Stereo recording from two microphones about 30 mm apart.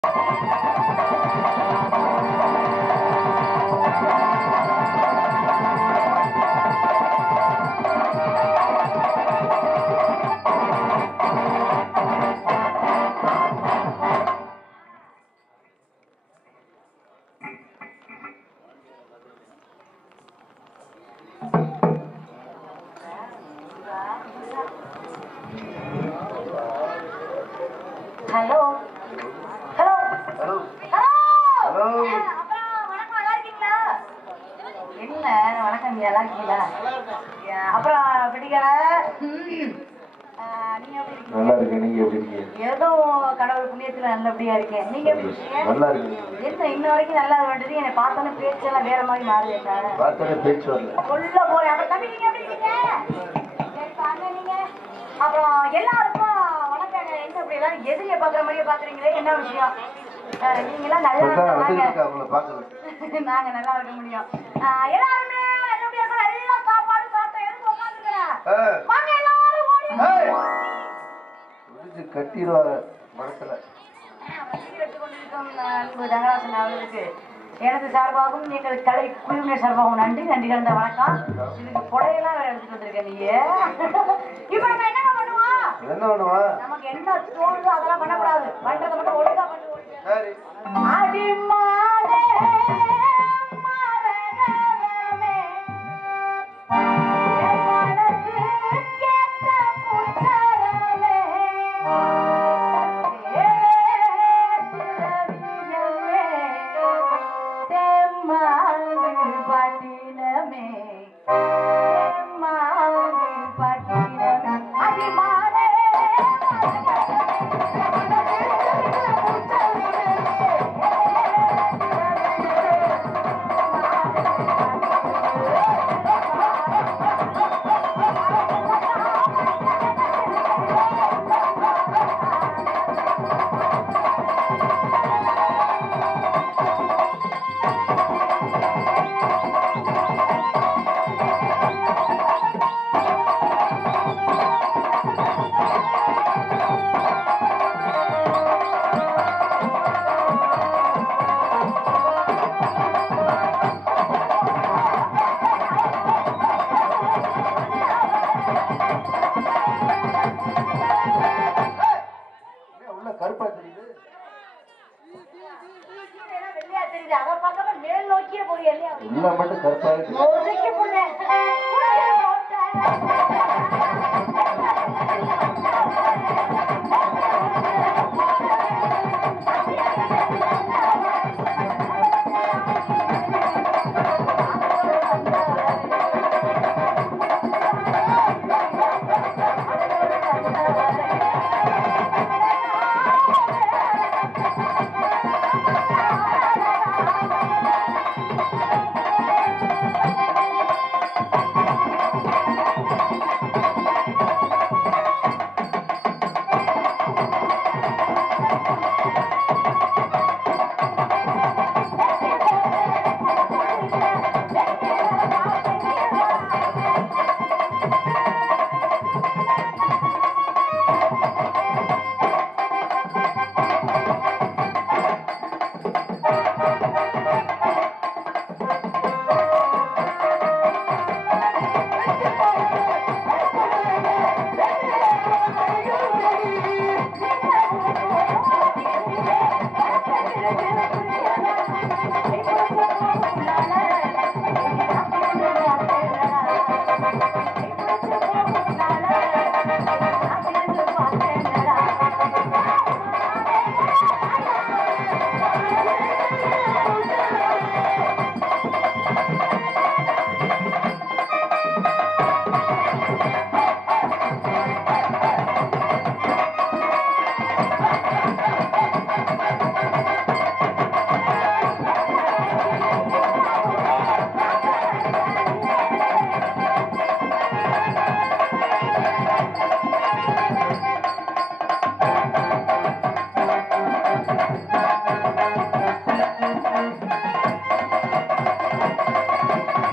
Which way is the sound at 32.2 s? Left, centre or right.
Centre.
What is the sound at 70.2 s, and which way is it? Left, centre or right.
Music, left.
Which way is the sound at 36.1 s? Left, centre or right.
Centre.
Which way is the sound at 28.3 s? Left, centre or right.
Centre.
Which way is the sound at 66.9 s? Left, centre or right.
Centre.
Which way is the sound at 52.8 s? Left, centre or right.
Centre.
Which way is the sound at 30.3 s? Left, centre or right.
Centre.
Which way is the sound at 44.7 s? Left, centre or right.
Centre.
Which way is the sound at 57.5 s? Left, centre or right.
Centre.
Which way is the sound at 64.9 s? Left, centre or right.
Centre.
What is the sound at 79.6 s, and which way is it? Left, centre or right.
Speech, centre.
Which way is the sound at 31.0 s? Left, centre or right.
Centre.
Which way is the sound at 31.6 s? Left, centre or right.
Centre.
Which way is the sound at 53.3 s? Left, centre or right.
Centre.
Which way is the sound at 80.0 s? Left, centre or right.
Centre.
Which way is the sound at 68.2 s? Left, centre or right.
Centre.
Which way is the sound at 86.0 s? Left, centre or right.
Centre.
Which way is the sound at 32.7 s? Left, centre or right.
Centre.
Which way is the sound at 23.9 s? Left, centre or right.
Centre.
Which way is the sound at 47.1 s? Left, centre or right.
Centre.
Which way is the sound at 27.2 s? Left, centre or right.
Left.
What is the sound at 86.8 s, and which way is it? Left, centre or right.
A woman's voice, centre.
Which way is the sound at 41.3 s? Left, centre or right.
Centre.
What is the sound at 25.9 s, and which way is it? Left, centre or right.
Run, centre.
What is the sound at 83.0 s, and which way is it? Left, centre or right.
A woman's voice, centre.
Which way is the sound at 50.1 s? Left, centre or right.
Centre.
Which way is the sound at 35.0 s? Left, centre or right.
Centre.